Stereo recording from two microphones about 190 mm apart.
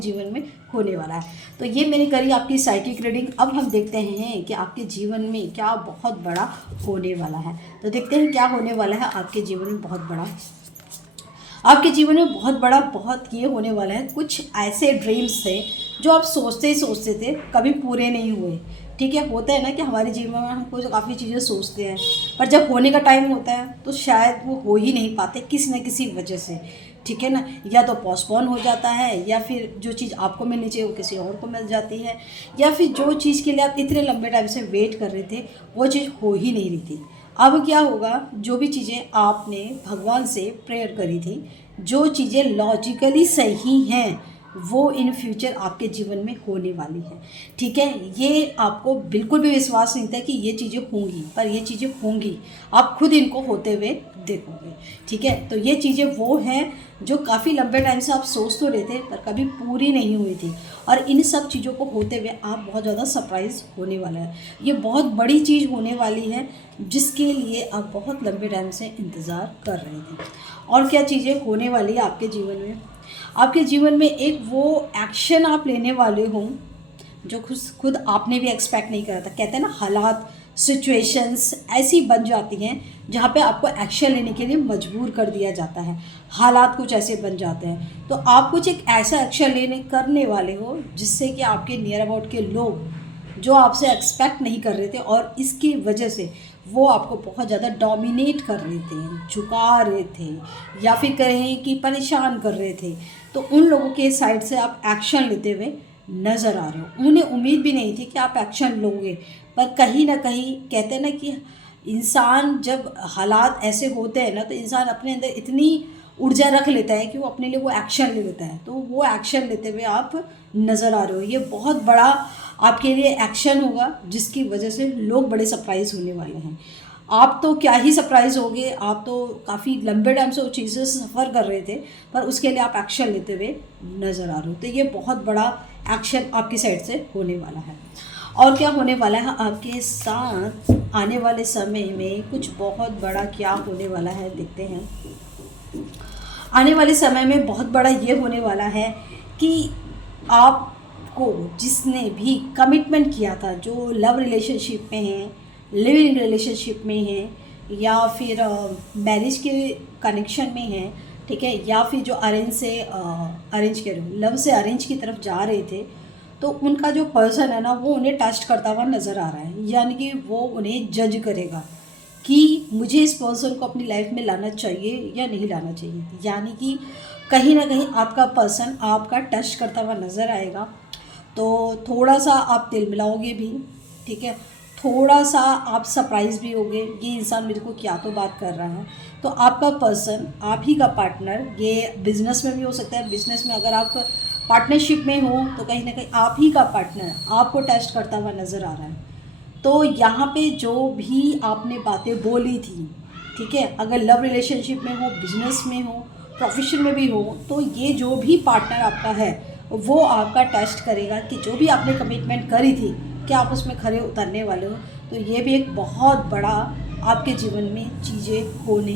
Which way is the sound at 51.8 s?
35° right (ahead or behind).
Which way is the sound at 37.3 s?
35° right (ahead or behind).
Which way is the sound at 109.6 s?
30° right (ahead or behind).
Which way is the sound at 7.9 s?
30° right (ahead or behind).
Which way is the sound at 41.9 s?
35° right (ahead or behind).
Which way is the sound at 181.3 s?
30° right (ahead or behind).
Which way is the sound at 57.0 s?
35° right (ahead or behind).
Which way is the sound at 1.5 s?
35° right (ahead or behind).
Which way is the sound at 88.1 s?
30° right (ahead or behind).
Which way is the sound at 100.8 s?
35° right (ahead or behind).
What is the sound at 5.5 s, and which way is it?
A woman's voice, 35° right (ahead or behind).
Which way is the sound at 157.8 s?
35° right (ahead or behind).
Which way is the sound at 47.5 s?
35° right (ahead or behind).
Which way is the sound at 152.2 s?
35° right (ahead or behind).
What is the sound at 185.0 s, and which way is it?
A woman's voice, 30° right (ahead or behind).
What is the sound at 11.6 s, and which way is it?
A woman's voice, 35° right (ahead or behind).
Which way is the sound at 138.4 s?
35° right (ahead or behind).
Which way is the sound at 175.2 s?
35° right (ahead or behind).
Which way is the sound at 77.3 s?
30° right (ahead or behind).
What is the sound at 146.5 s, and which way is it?
Speech, 30° right (ahead or behind).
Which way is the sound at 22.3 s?
35° right (ahead or behind).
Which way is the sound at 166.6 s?
35° right (ahead or behind).